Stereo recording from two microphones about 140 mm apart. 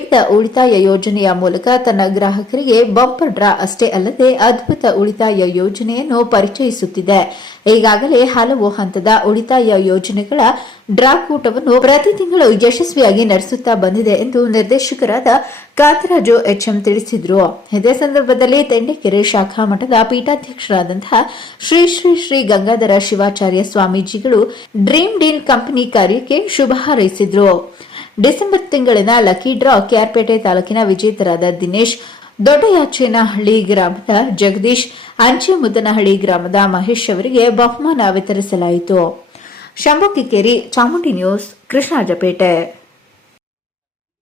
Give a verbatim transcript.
ಉಳಿತಾಯ ಯೋಜನೆಯ ಮೂಲಕ ತನ್ನ ಗ್ರಾಹಕರಿಗೆ ಬಂಪರ್ ಡ್ರಾ ಅಷ್ಟೇ ಅಲ್ಲದೆ ಅದ್ಭುತ ಉಳಿತಾಯ ಯೋಜನೆಯನ್ನು ಪರಿಚಯಿಸುತ್ತಿದೆ. ಈಗಾಗಲೇ ಹಲವು ಹಂತದ ಉಳಿತಾಯ ಯೋಜನೆಗಳ ಡ್ರಾ ಕೂಟವನ್ನು ಪ್ರತಿ ತಿಂಗಳು ಯಶಸ್ವಿಯಾಗಿ ನಡೆಸುತ್ತಾ ಬಂದಿದೆ ಎಂದು ನಿರ್ದೇಶಕರಾದ ಕಾಂತರಾಜು ಎಚ್ಎಂ ತಿಳಿಸಿದರು. ಇದೇ ಸಂದರ್ಭದಲ್ಲಿ ತೆಂಡೆಕೆರೆ ಶಾಖಾ ಮಠದ ಪೀಠಾಧ್ಯಕ್ಷರಾದಂತಹ ಶ್ರೀ ಶ್ರೀ ಶ್ರೀ ಗಂಗಾಧರ ಶಿವಾಚಾರ್ಯ ಸ್ವಾಮೀಜಿಗಳು ಡ್ರೀಮ್ ಡೀಲ್ ಕಂಪನಿ ಕಾರ್ಯಕ್ಕೆ ಶುಭ ಹಾರೈಸಿದರು. ಡಿಸೆಂಬರ್ ತಿಂಗಳಿನ ಲಕ್ಕಿ ಡ್ರಾ ಕೆಆರ್ಪೇಟೆ ತಾಲೂಕಿನ ವಿಜೇತರಾದ ದಿನೇಶ್, ದೊಡ್ಡಯಾಚೇನಹಳ್ಳಿ ಗ್ರಾಮದ ಜಗದೀಶ್, ಅಂಚೆಮುದ್ದನಹಳ್ಳಿ ಗ್ರಾಮದ ಮಹೇಶ್ ಅವರಿಗೆ ಬಹುಮಾನ ವಿತರಿಸಲಾಯಿತು. ಶಂಭು ಕಿಕ್ಕೇರಿ, ಚಾಮುಂಡಿ ನ್ಯೂಸ್, ಕೃಷ್ಣರಾಜಪೇಟೆ.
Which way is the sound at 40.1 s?
45° left (ahead or behind).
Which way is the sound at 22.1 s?
30° left (ahead or behind).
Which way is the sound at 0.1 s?
30° left (ahead or behind).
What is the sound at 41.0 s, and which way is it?
Speech, 10° left (ahead or behind).